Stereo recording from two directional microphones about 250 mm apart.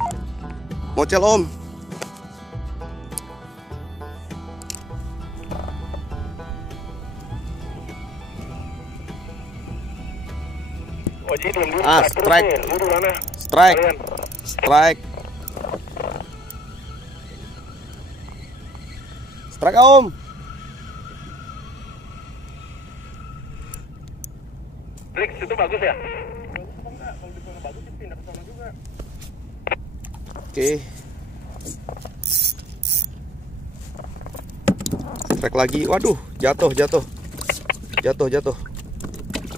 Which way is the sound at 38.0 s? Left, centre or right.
Centre.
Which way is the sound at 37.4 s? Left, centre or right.
Left.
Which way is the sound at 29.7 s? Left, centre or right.
Left.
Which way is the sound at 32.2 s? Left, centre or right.
Right.